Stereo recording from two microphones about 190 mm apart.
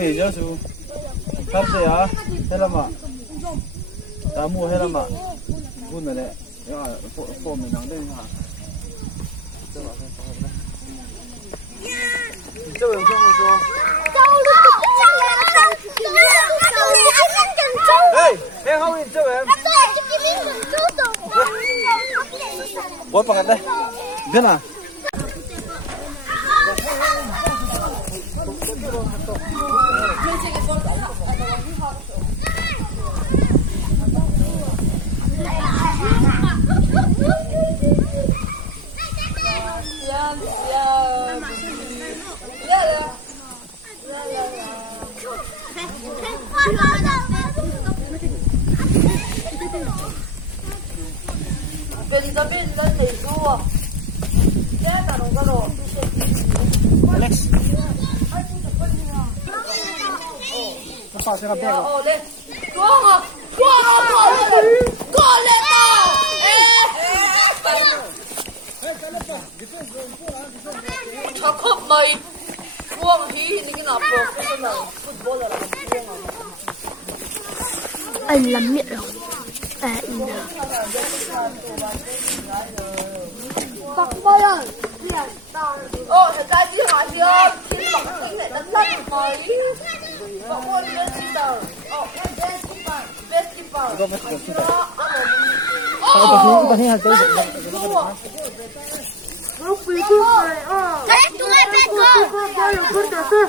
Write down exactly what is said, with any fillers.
Josu, kapte ya, helama, tamu helama, bunda le, ya, form nang deh ha.这位跟我说，哎，哎，后面这位，我帮他，对吗？Alex. Apa sih kabel? Oh, le. Gol! Gol! Gol itu. Eh. Cakap mai. Buang hi ni kena profesional footballer lah. Anh làm miệng rồi. À, footballer. Ồ, thật ra chứ hỏi gì ơi, chứ bọc tính này đánh lắm rồi. Bọc ôn best keeper. Ồ, best keeper, best keeper. Đó, ồ, best keeper. Best keeper. Đấy, tụi em best keeper.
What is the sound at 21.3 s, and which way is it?
Water, 5° left (ahead or behind).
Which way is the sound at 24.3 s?
50° left (ahead or behind).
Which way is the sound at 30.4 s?
25° right (ahead or behind).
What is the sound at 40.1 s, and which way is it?
Cat, 25° right (ahead or behind).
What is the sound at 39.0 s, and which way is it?
Children playing, 50° left (ahead or behind).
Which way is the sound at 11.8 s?
50° left (ahead or behind).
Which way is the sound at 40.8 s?
25° right (ahead or behind).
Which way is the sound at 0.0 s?
45° left (ahead or behind).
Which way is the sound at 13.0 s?
40° left (ahead or behind).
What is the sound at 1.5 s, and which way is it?
A child's voice, 35° left (ahead or behind).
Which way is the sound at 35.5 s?
5° right (ahead or behind).